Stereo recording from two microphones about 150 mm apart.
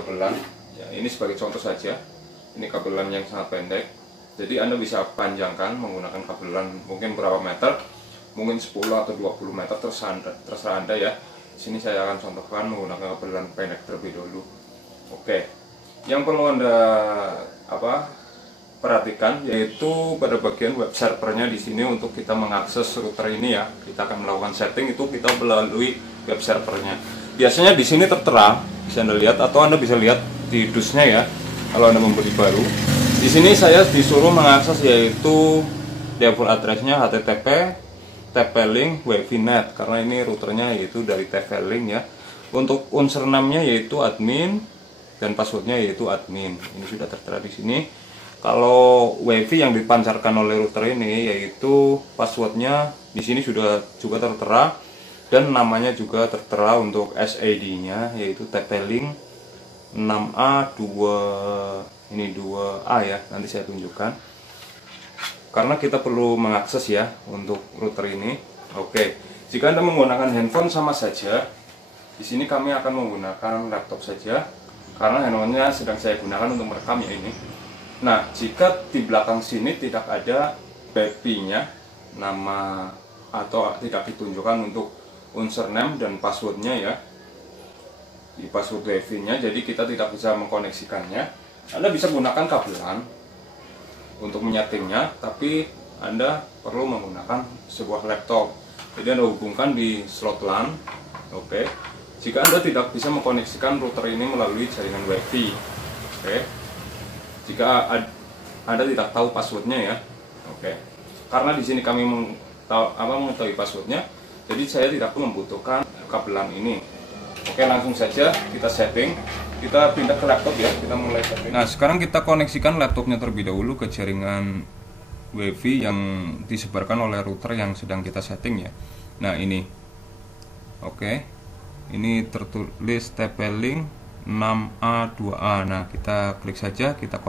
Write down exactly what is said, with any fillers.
Gabelan, ya, ini sebagai contoh saja. Ini gabelan yang sangat pendek. Jadi Anda bisa panjangkan menggunakan gabelan mungkin berapa meter, mungkin sepuluh atau dua puluh meter, terserah Anda, terserah Anda ya. Sini saya akan contohkan menggunakan gabelan pendek terlebih dahulu. Oke, yang perlu Anda apa perhatikan yaitu pada bagian web servernya di sini. Untuk kita mengakses router ini ya, kita akan melakukan setting itu kita melalui web servernya. Biasanya di sini tertera, bisa Anda lihat atau Anda bisa lihat di dusnya ya. Kalau Anda membeli baru, di sini saya disuruh mengakses yaitu default addressnya H T T P T P link Wi-Fi net, karena ini routernya yaitu dari T P link ya. Untuk user name-nya yaitu admin dan passwordnya yaitu admin. Ini sudah tertera di sini. Kalau Wi-Fi yang dipancarkan oleh router ini yaitu passwordnya di sini sudah juga tertera dan namanya juga tertera untuk S I D-nya yaitu T P link enam A dua ini dua A ya, nanti saya tunjukkan karena kita perlu mengakses ya untuk router ini. Oke, jika Anda menggunakan handphone sama saja. Di sini kami akan menggunakan laptop saja karena handphonenya sedang saya gunakan untuk merekam ya ini. Nah, jika di belakang sini tidak ada B P-nya, nama atau tidak ditunjukkan untuk username dan passwordnya ya, di password Wi-Fi-nya, jadi kita tidak bisa mengkoneksikannya. Anda bisa gunakan kabelan untuk menyetingnya, tapi Anda perlu menggunakan sebuah laptop. Jadi Anda hubungkan di slot LAN. Oke. Jika Anda tidak bisa mengkoneksikan router ini melalui jaringan Wi-Fi, oke. Jika Anda tidak tahu passwordnya ya, oke. Karena di sini kami mengetahui, apa, mengetahui passwordnya, jadi saya tidak perlu membutuhkan kabelan ini. Oke, langsung saja kita setting. Kita pindah ke laptop ya, kita mulai setting. Nah, sekarang kita koneksikan laptopnya terlebih dahulu ke jaringan Wi-Fi yang disebarkan oleh router yang sedang kita setting ya. Nah, ini. Oke. Ini tertulis T P link enam A dua A. Nah, kita klik saja, kita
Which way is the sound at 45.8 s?
25° left (ahead or behind).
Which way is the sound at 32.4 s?
25° left (ahead or behind).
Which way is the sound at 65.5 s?
20° left (ahead or behind).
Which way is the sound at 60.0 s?
20° left (ahead or behind).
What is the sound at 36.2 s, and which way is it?
Speech, 20° left (ahead or behind).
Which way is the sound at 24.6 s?
20° left (ahead or behind).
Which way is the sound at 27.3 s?
15° left (ahead or behind).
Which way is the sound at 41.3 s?
15° left (ahead or behind).